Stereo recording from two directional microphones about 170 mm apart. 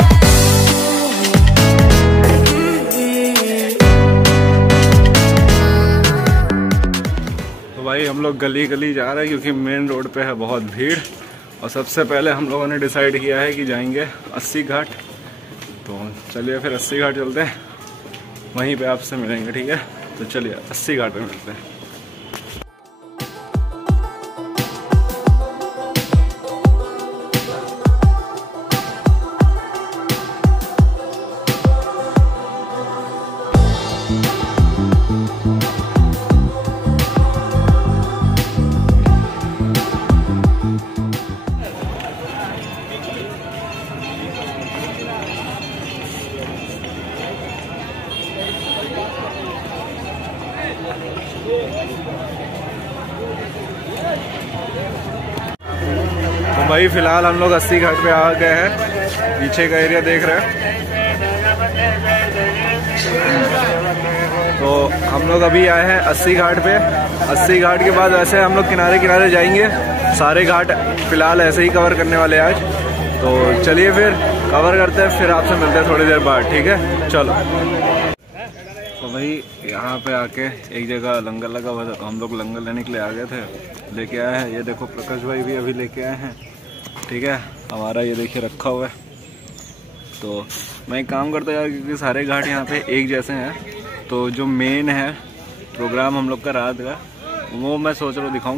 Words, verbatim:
तो भाई हम लोग गली गली जा रहे हैं क्योंकि मेन रोड पे है बहुत भीड़। और सबसे पहले हम लोगों ने डिसाइड किया है कि जाएंगे अस्सी घाट। तो चलिए फिर अस्सी घाट चलते हैं, वहीं पे आपसे मिलेंगे, ठीक है? तो चलिए अस्सी घाट पे मिलते हैं। तो भाई फिलहाल हम लोग अस्सी घाट पे आ गए हैं। पीछे का एरिया देख रहे हैं। तो हम लोग अभी आए हैं अस्सी घाट पे। अस्सी घाट के बाद वैसे हम लोग किनारे किनारे जाएंगे, सारे घाट फिलहाल ऐसे ही कवर करने वाले हैं आज। तो चलिए फिर कवर करते हैं, फिर आपसे मिलते हैं थोड़ी देर बाद, ठीक है? चलो। तो भाई यहाँ पे आके एक जगह लंगर लगा हुआ था, तो हम लोग लंगर लेने के लिए आ गए थे, लेके आए हैं। ये देखो प्रकाश भाई भी अभी लेके आए हैं, ठीक है? हमारा ये देखिए रखा हुआ है। तो मैं एक काम करता यार, क्योंकि सारे घाट यहाँ पे एक जैसे हैं, तो जो मेन है प्रोग्राम हम लोग का रात का, वो मैं सोच रहा हूँ दिखाऊँ।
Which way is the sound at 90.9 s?
5° left (ahead or behind).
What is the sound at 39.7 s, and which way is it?
Music, centre (ahead or behind).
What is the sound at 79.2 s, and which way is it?
Speech, 10° left (ahead or behind).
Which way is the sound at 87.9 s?
35° left (ahead or behind).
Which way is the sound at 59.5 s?
Centre (ahead or behind).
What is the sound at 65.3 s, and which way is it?
Speech, 15° left (ahead or behind).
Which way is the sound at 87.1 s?
10° left (ahead or behind).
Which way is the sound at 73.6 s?
15° left (ahead or behind).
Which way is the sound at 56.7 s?
10° left (ahead or behind).